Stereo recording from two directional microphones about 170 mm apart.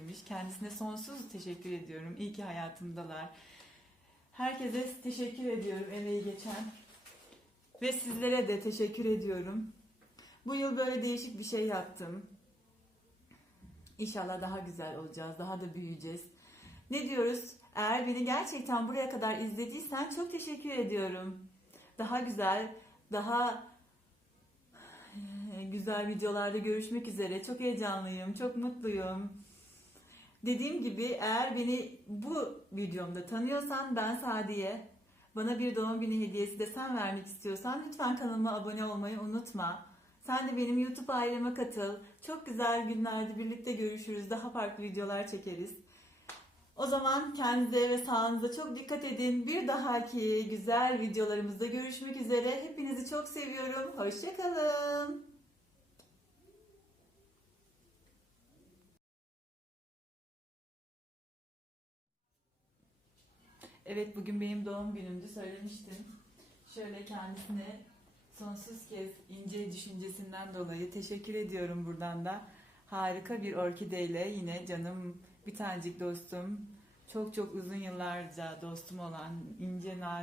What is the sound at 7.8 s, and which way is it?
A woman's voice, 5° left (ahead or behind).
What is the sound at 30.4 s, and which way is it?
Speech, 15° left (ahead or behind).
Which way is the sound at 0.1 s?
Centre (ahead or behind).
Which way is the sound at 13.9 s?
15° left (ahead or behind).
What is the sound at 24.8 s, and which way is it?
Speech, 15° left (ahead or behind).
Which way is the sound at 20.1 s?
15° left (ahead or behind).